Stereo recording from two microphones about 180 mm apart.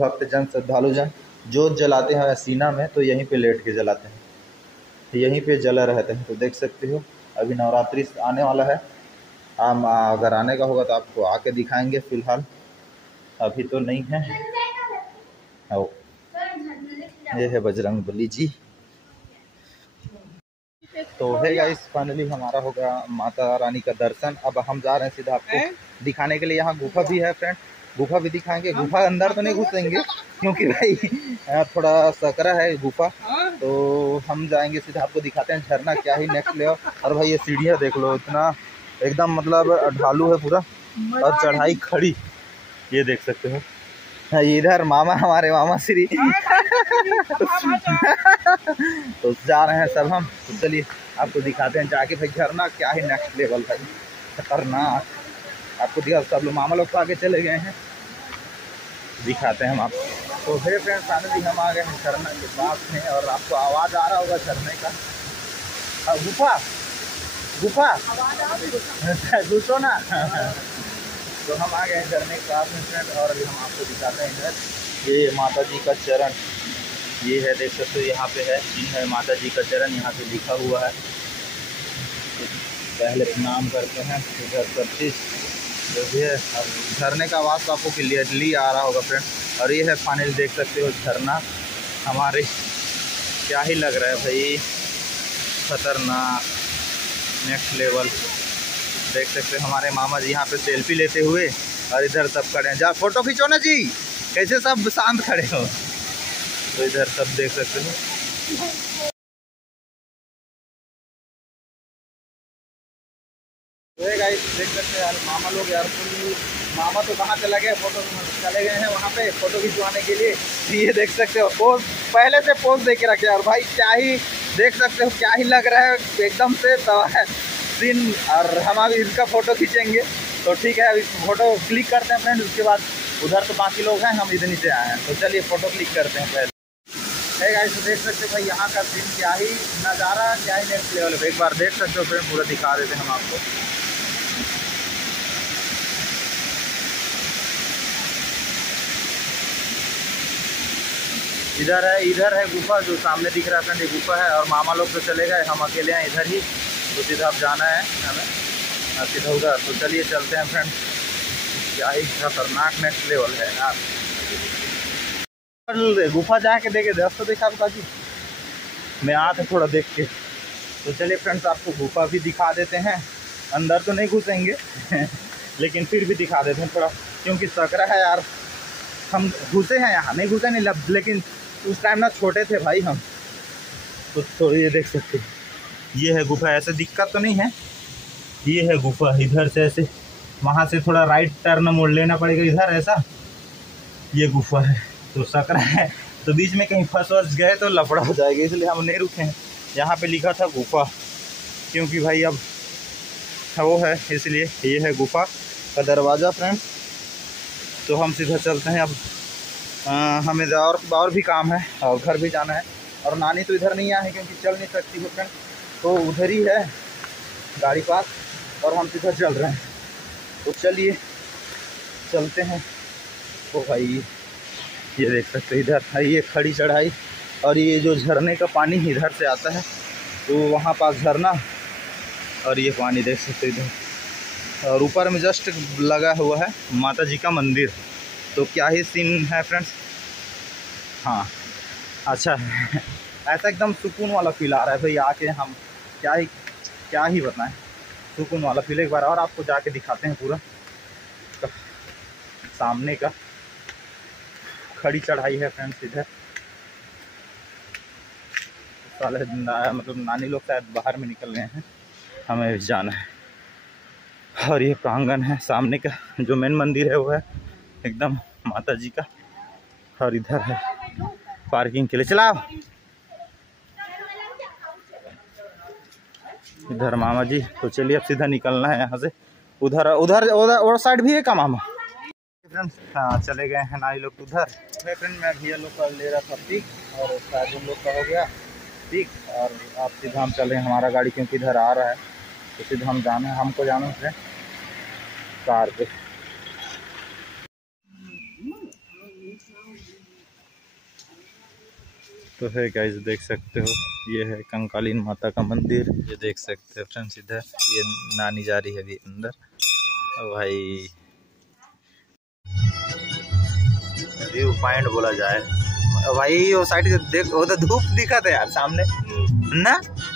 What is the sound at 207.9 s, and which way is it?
Speech, 5° right (ahead or behind).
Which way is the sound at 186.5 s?
5° right (ahead or behind).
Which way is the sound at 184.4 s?
20° right (ahead or behind).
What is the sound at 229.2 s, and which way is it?
Speech, 5° right (ahead or behind).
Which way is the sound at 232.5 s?
5° left (ahead or behind).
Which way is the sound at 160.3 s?
5° right (ahead or behind).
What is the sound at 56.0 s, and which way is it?
Speech, 15° right (ahead or behind).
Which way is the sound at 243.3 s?
10° right (ahead or behind).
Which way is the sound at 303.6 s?
Centre (ahead or behind).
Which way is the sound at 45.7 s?
10° right (ahead or behind).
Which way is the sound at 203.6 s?
5° right (ahead or behind).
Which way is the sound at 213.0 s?
10° right (ahead or behind).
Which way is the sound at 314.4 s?
10° right (ahead or behind).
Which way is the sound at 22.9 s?
15° right (ahead or behind).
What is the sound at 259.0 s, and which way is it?
Speech, 5° right (ahead or behind).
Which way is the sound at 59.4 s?
Centre (ahead or behind).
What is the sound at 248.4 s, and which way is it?
Speech, 10° right (ahead or behind).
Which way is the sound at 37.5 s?
5° right (ahead or behind).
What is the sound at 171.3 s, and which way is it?
Speech, 10° right (ahead or behind).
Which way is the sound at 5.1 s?
15° right (ahead or behind).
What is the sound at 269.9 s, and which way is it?
A man's voice, 20° right (ahead or behind).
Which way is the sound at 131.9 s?
10° left (ahead or behind).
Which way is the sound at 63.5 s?
10° right (ahead or behind).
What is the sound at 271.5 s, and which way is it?
Speech, 10° right (ahead or behind).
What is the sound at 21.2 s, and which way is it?
Speech, 5° right (ahead or behind).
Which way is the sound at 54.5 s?
15° right (ahead or behind).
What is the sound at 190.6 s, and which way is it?
Speech, centre (ahead or behind).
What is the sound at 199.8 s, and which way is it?
Speech, centre (ahead or behind).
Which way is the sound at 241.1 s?
10° left (ahead or behind).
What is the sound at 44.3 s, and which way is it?
Speech, 10° right (ahead or behind).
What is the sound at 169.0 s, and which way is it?
Speech, 10° right (ahead or behind).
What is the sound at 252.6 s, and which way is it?
Speech, 10° right (ahead or behind).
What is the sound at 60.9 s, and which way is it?
Speech, 10° right (ahead or behind).